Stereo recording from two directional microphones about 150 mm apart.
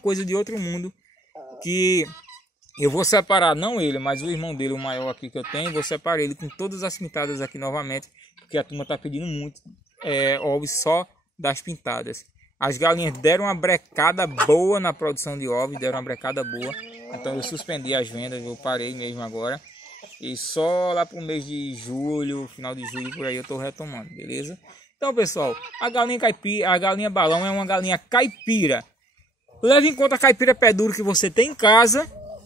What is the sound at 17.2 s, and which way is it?
Speech, 30° left (ahead or behind).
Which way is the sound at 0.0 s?
25° left (ahead or behind).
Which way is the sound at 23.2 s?
25° left (ahead or behind).